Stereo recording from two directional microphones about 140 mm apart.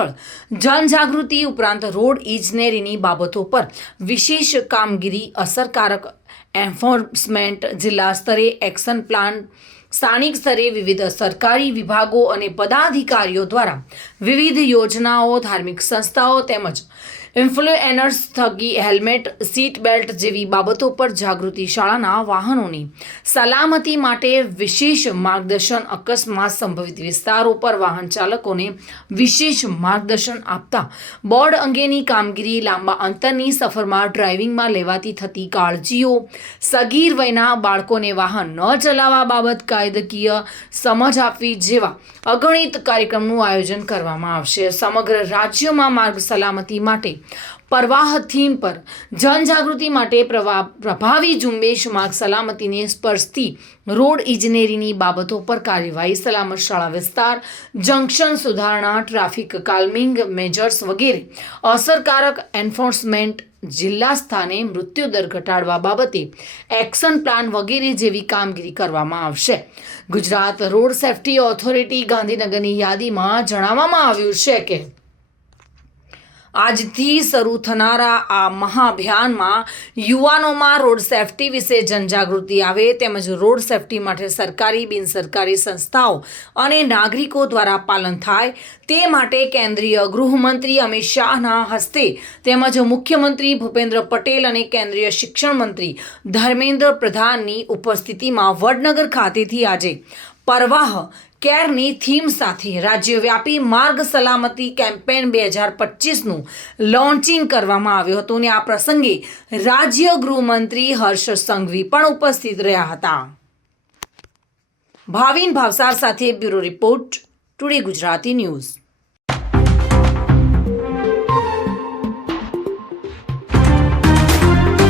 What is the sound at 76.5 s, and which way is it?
A woman's voice, 15° left (ahead or behind).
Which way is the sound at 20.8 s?
15° left (ahead or behind).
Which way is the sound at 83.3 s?
10° left (ahead or behind).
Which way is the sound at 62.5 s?
15° left (ahead or behind).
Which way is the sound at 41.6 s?
15° left (ahead or behind).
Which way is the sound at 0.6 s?
10° left (ahead or behind).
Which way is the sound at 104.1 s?
15° left (ahead or behind).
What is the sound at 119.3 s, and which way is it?
Music, centre (ahead or behind).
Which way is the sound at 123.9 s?
Centre (ahead or behind).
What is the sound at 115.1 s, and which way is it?
Speech, 20° left (ahead or behind).